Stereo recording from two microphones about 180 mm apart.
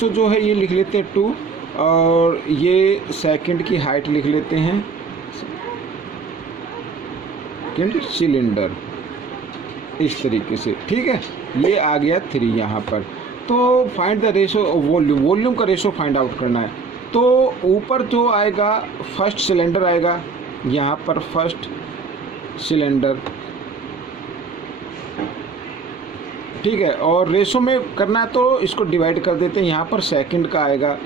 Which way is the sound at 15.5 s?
30° left (ahead or behind).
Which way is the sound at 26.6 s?
30° left (ahead or behind).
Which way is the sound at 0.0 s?
35° left (ahead or behind).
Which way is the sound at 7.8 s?
35° left (ahead or behind).